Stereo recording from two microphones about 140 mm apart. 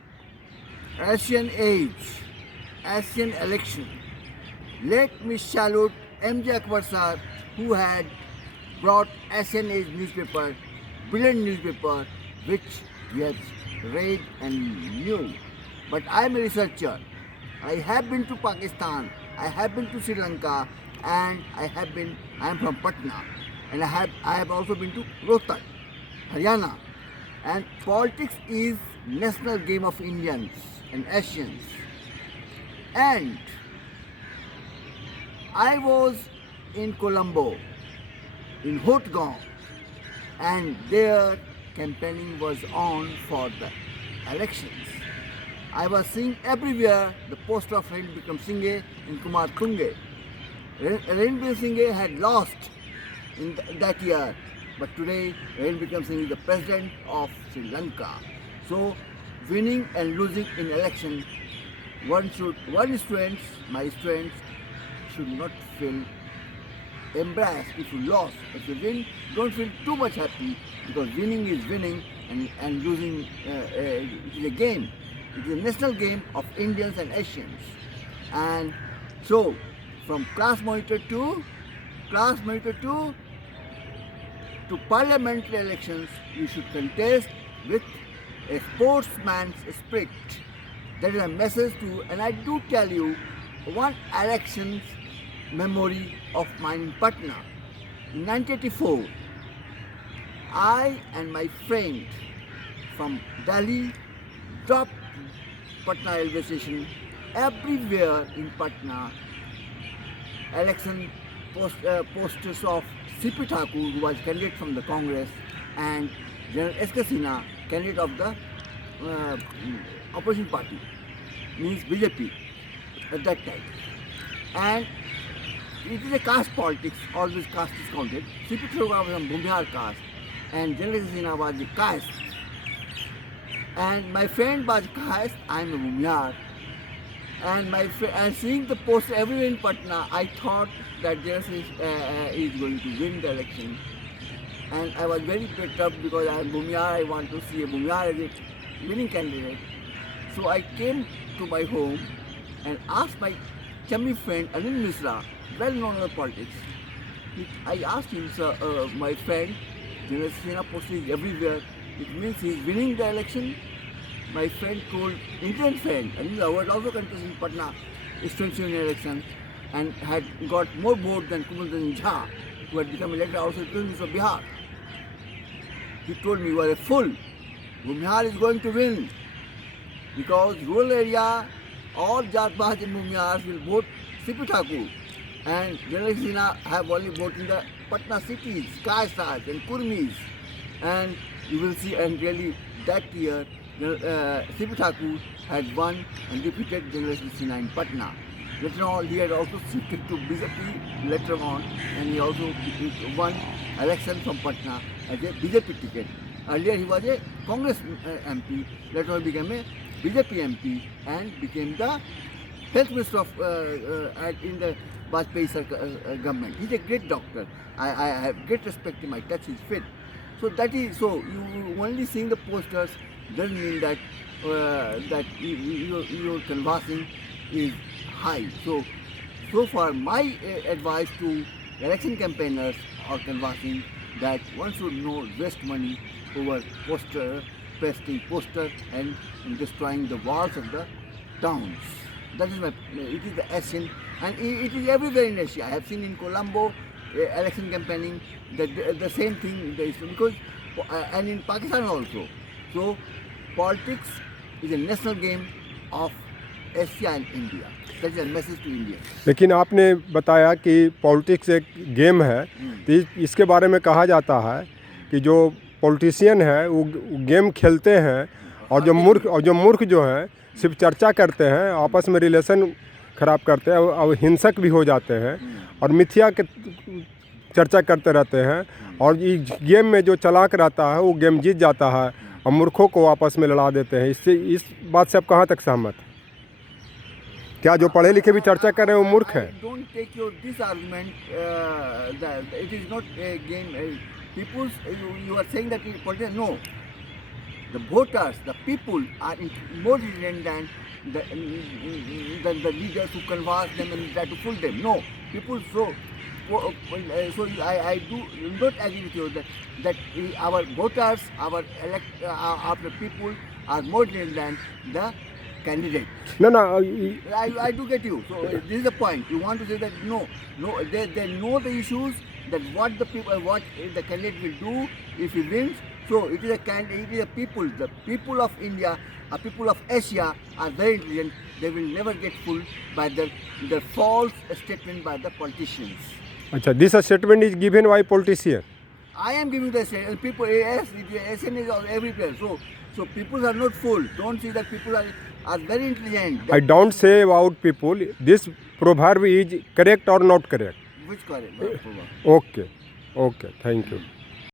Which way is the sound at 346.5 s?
10° left (ahead or behind).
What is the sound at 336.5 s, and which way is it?
A man's voice, 10° left (ahead or behind).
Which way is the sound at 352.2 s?
10° left (ahead or behind).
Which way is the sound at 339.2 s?
35° right (ahead or behind).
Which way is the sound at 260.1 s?
10° left (ahead or behind).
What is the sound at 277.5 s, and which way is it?
Speech, 10° left (ahead or behind).